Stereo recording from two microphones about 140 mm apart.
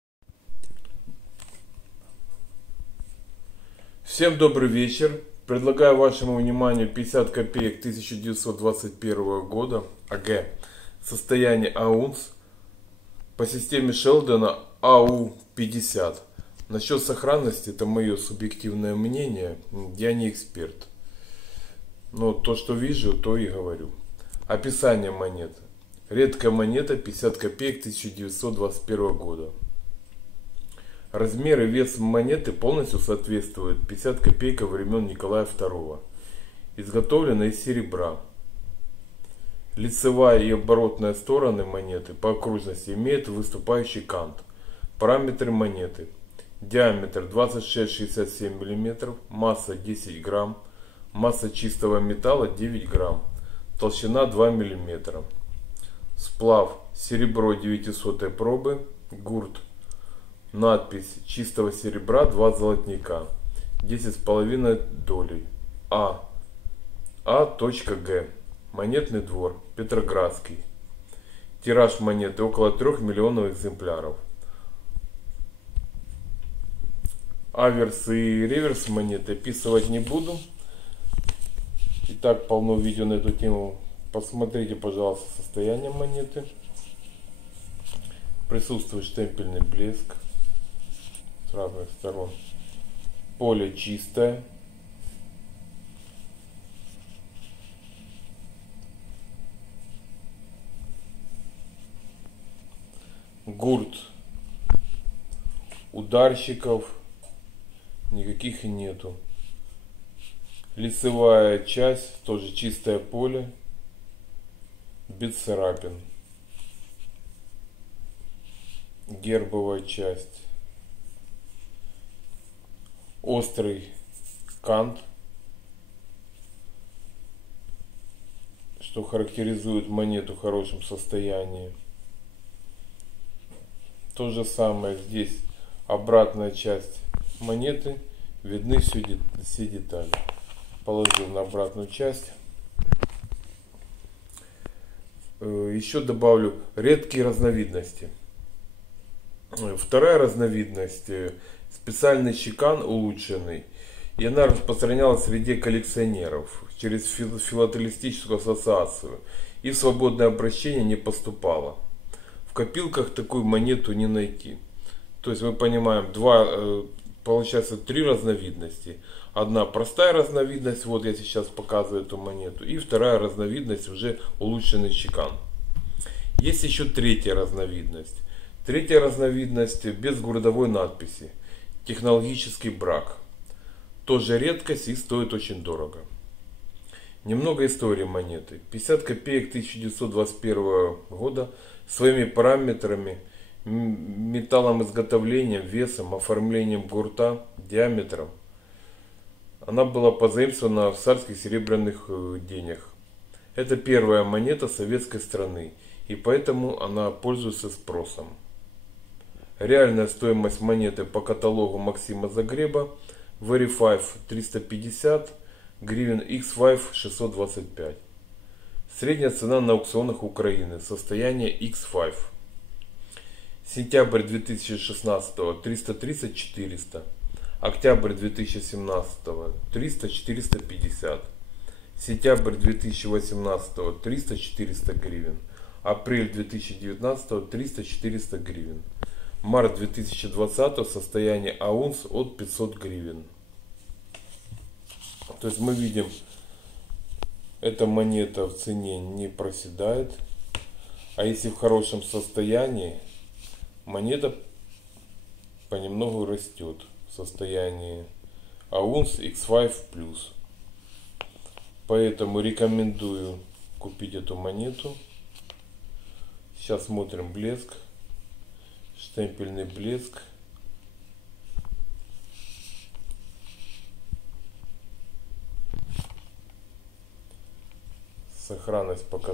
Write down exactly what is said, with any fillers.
Всем добрый вечер. Предлагаю вашему вниманию пятьдесят копеек тысяча девятьсот двадцать первого года АГ. Состояние аунс по системе Шелдона А У пятьдесят. Насчет сохранности, это мое субъективное мнение, я не эксперт. Но то, что вижу, то и говорю. Описание монеты. Редкая монета, пятьдесят копеек тысяча девятьсот двадцать первого года. Размер и вес монеты полностью соответствуют пятьдесят копейка времен Николая второго. Изготовлена из серебра. Лицевая и оборотная стороны монеты по окружности имеют выступающий кант. Параметры монеты. Диаметр двадцать шесть шестьдесят семь миллиметров, масса десять грамм, масса чистого металла девять грамм, толщина два миллиметра. Сплав серебро девятисотой пробы, гурт. Надпись чистого серебра два золотника, десять с половиной долей. А. А. Г. Монетный двор, Петроградский. Тираж монеты около трёх миллионов экземпляров. Аверс и реверс монеты описывать не буду. И так полно видео на эту тему. Посмотрите, пожалуйста, состояние монеты. Присутствует штемпельный блеск с разных сторон. Поле чистое. Гурт ударщиков никаких и нету. Лицевая часть, тоже чистое поле, без царапин. Гербовая часть. Острый кант, что характеризует монету в хорошем состоянии. То же самое здесь, обратная часть монеты, видны все, все детали. Положил на обратную часть. Еще добавлю редкие разновидности. Вторая разновидность — специальный чекан улучшенный. И она распространялась среди коллекционеров через филателистическую ассоциацию. И в свободное обращение не поступала. В копилках такую монету не найти. То есть мы понимаем, два, получается три разновидности. Одна простая разновидность, вот я сейчас показываю эту монету. И вторая разновидность уже улучшенный чекан. Есть еще третья разновидность. Третья разновидность без городовой надписи. Технологический брак. Тоже редкость и стоит очень дорого. Немного истории монеты. пятьдесят копеек тысяча девятьсот двадцать первого года своими параметрами, металлом изготовления, весом, оформлением гурта, диаметром. Она была позаимствована в царских серебряных деньгах. Это первая монета советской страны, и поэтому она пользуется спросом. Реальная стоимость монеты по каталогу Максима Загреба ви пять триста пятьдесят гривен, икс пять шестьсот двадцать пять. Средняя цена на аукционах Украины. Состояние икс пять. Сентябрь две тысячи шестнадцатого триста тридцать — четыреста. Октябрь две тысячи семнадцатого триста — четыреста пятьдесят. Сентябрь две тысячи восемнадцатого триста — четыреста гривен. Апрель две тысячи девятнадцатого триста — четыреста гривен. Март две тысячи двадцатого состояние аунс от пятисот гривен. То есть мы видим, эта монета в цене не проседает. А если в хорошем состоянии, монета понемногу растет в состоянии аунс икс пять плюс. Поэтому рекомендую купить эту монету. Сейчас смотрим блеск. Штемпельный блеск. Сохранность показывает.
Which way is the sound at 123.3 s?
10° right (ahead or behind).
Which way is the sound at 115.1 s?
15° right (ahead or behind).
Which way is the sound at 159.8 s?
5° right (ahead or behind).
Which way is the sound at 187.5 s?
15° left (ahead or behind).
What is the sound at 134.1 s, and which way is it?
Speech, 20° right (ahead or behind).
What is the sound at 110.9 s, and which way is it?
Speech, 10° right (ahead or behind).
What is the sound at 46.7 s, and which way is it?
Speech, 10° right (ahead or behind).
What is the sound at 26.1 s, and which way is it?
Speech, centre (ahead or behind).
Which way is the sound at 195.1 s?
10° right (ahead or behind).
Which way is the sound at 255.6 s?
10° right (ahead or behind).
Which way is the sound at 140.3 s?
30° right (ahead or behind).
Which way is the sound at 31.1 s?
5° right (ahead or behind).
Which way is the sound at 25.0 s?
10° left (ahead or behind).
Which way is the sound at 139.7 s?
10° right (ahead or behind).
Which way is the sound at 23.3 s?
5° left (ahead or behind).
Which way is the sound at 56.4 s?
10° right (ahead or behind).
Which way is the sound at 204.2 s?
15° left (ahead or behind).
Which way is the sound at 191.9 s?
15° left (ahead or behind).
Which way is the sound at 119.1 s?
15° right (ahead or behind).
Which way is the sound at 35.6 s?
Centre (ahead or behind).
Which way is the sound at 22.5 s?
10° right (ahead or behind).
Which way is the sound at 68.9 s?
15° left (ahead or behind).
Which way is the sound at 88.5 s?
15° right (ahead or behind).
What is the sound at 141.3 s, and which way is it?
Speech, 15° right (ahead or behind).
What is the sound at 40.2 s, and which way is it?
Speech, 10° right (ahead or behind).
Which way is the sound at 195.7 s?
10° left (ahead or behind).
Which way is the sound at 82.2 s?
10° right (ahead or behind).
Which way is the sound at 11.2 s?
Centre (ahead or behind).